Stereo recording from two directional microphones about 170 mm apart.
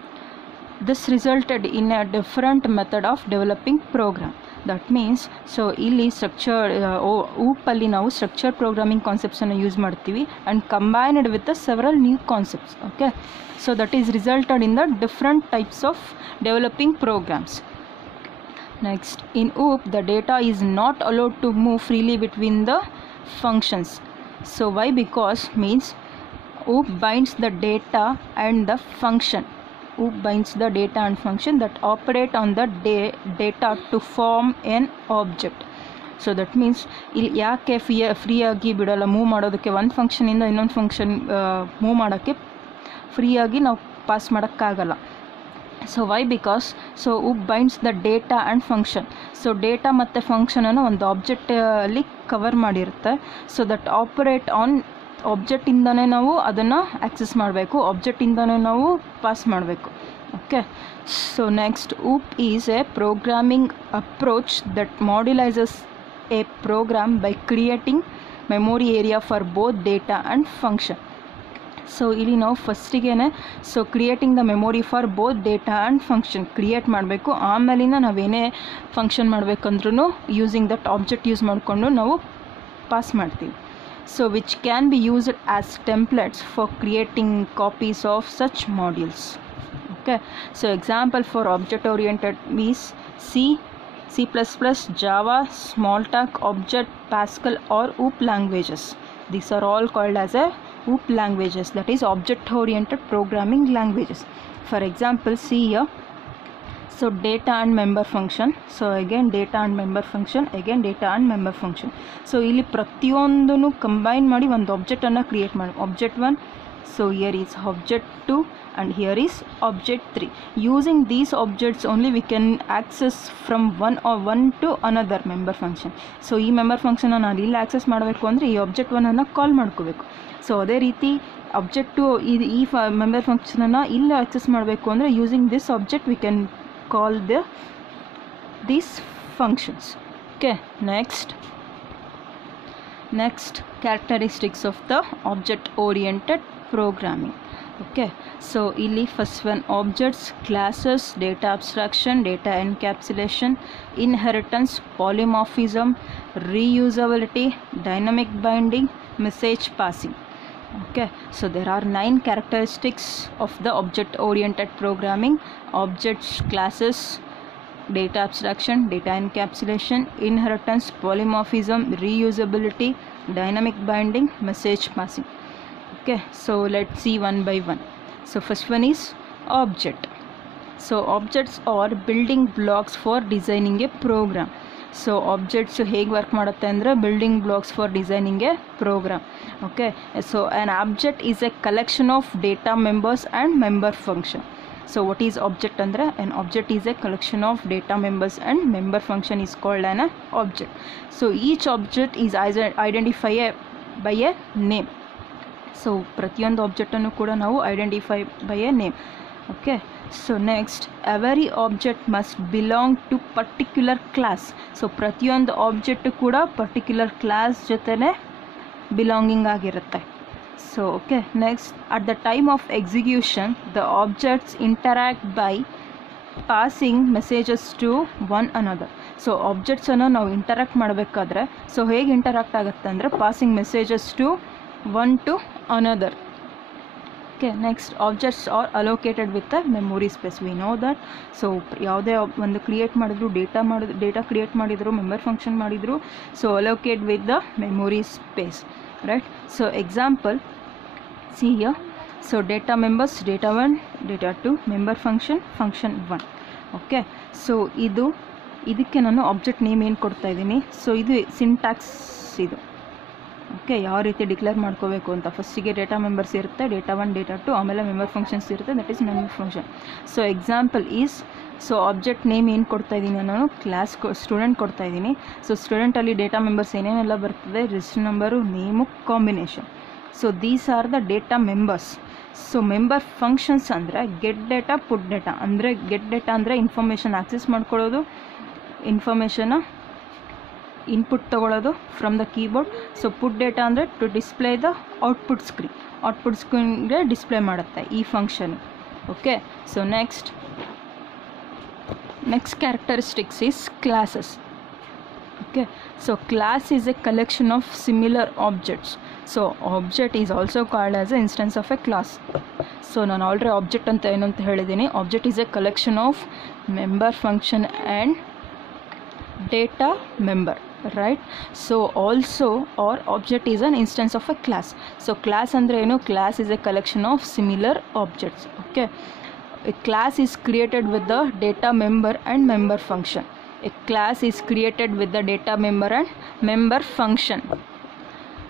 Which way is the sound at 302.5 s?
15° right (ahead or behind).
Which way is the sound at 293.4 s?
10° right (ahead or behind).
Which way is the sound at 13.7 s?
15° right (ahead or behind).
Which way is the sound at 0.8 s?
15° right (ahead or behind).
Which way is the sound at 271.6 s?
5° right (ahead or behind).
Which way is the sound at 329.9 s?
15° right (ahead or behind).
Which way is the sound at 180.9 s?
10° right (ahead or behind).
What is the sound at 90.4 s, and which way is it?
A woman's voice, 15° right (ahead or behind).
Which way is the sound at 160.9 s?
15° right (ahead or behind).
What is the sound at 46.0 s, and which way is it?
Speech, 5° right (ahead or behind).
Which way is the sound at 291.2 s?
10° right (ahead or behind).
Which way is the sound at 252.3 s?
5° right (ahead or behind).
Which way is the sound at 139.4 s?
10° right (ahead or behind).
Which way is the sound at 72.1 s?
10° right (ahead or behind).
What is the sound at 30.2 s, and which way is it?
Speech, 5° right (ahead or behind).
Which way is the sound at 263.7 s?
15° right (ahead or behind).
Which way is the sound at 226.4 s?
10° right (ahead or behind).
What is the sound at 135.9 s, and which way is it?
Speech, 10° right (ahead or behind).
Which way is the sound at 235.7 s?
20° right (ahead or behind).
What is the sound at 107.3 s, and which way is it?
A woman's voice, 10° right (ahead or behind).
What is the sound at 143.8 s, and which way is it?
Speech, 10° right (ahead or behind).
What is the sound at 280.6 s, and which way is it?
A woman's voice, 10° right (ahead or behind).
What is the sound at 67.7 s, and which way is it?
Speech, 10° right (ahead or behind).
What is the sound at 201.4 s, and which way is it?
Speech, 5° right (ahead or behind).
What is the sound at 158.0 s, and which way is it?
Speech, 15° right (ahead or behind).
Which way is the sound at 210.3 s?
10° right (ahead or behind).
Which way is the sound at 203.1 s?
10° right (ahead or behind).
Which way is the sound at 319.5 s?
15° right (ahead or behind).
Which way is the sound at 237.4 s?
10° right (ahead or behind).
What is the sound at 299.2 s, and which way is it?
A woman's voice, 10° right (ahead or behind).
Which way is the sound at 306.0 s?
15° right (ahead or behind).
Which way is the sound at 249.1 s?
10° right (ahead or behind).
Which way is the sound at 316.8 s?
15° right (ahead or behind).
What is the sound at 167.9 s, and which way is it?
Speech, 10° right (ahead or behind).